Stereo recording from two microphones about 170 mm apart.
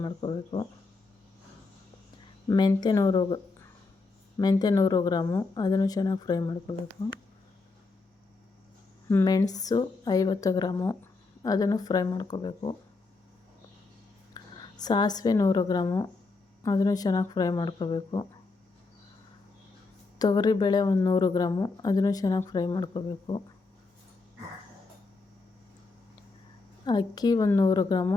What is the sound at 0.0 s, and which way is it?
Speech, 30° left (ahead or behind).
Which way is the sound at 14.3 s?
25° left (ahead or behind).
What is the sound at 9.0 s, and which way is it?
Speech, 20° left (ahead or behind).